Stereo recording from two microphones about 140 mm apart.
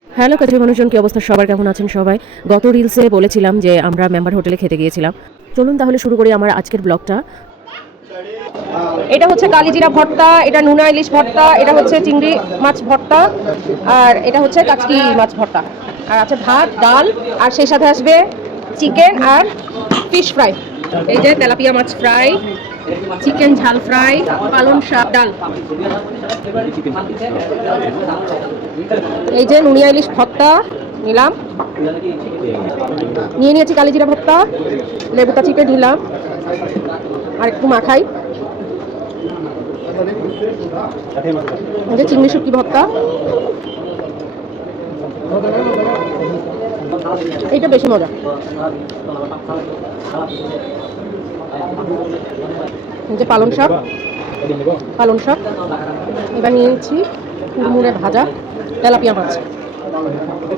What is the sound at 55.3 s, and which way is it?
A woman's voice, 30° right (ahead or behind).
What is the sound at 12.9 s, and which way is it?
Speech, 60° right (ahead or behind).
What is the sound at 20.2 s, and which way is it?
A woman's voice, 20° right (ahead or behind).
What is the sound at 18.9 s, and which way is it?
A woman's voice, 70° right (ahead or behind).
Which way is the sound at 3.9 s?
55° right (ahead or behind).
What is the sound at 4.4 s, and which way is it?
Speech, 45° right (ahead or behind).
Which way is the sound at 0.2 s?
40° right (ahead or behind).